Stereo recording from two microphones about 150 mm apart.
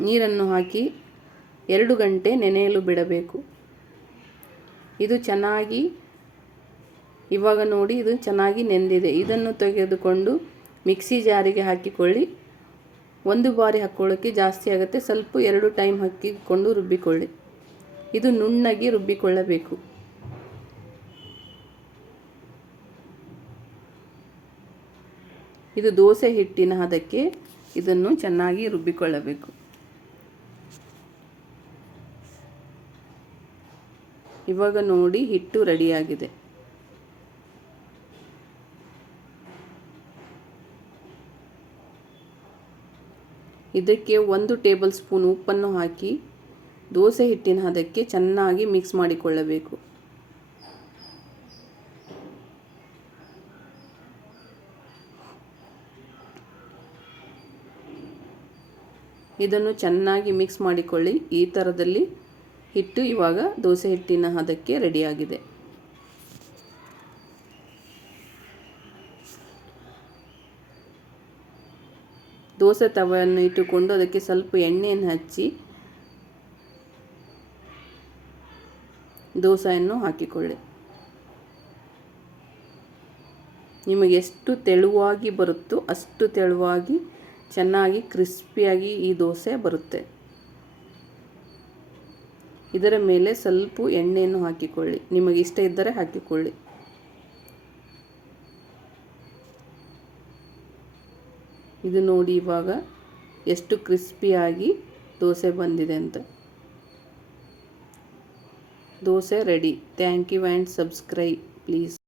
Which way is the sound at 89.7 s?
20° right (ahead or behind).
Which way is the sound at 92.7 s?
20° right (ahead or behind).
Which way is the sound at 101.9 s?
20° right (ahead or behind).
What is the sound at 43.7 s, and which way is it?
A woman's voice, 20° right (ahead or behind).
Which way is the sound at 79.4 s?
20° right (ahead or behind).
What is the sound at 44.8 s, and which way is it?
A woman's voice, 20° right (ahead or behind).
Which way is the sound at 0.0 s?
20° right (ahead or behind).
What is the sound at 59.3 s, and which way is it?
A woman's voice, 20° right (ahead or behind).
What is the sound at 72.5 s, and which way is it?
Speech, 20° right (ahead or behind).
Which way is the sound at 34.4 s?
20° right (ahead or behind).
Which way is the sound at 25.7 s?
20° right (ahead or behind).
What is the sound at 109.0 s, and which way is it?
Speech, 20° right (ahead or behind).